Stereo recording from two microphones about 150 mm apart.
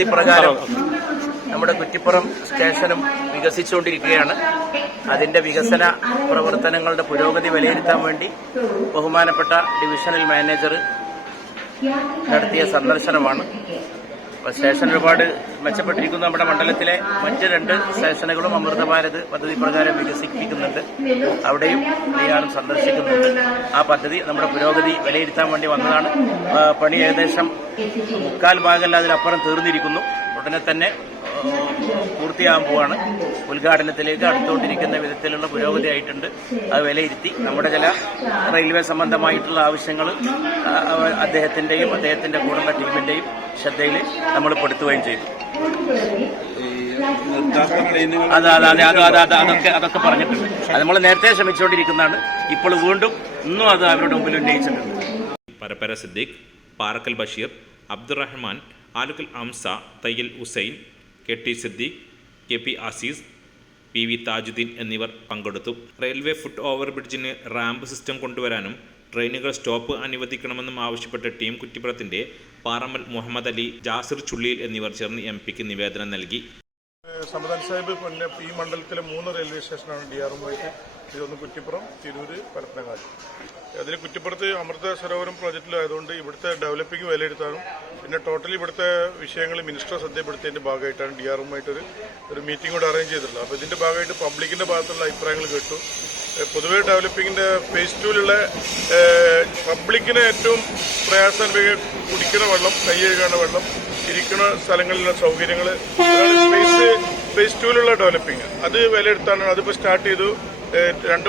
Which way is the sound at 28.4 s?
15° left (ahead or behind).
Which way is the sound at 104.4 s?
5° right (ahead or behind).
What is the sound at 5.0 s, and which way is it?
A man's voice, 15° left (ahead or behind).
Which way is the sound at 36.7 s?
15° left (ahead or behind).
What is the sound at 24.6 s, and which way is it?
A man's voice, 15° left (ahead or behind).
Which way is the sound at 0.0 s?
20° left (ahead or behind).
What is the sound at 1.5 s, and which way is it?
A man's voice, 15° left (ahead or behind).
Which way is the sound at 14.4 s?
15° left (ahead or behind).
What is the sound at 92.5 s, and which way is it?
Speech, 5° right (ahead or behind).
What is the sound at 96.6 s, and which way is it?
Speech, 10° right (ahead or behind).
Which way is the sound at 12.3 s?
15° left (ahead or behind).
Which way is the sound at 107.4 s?
5° left (ahead or behind).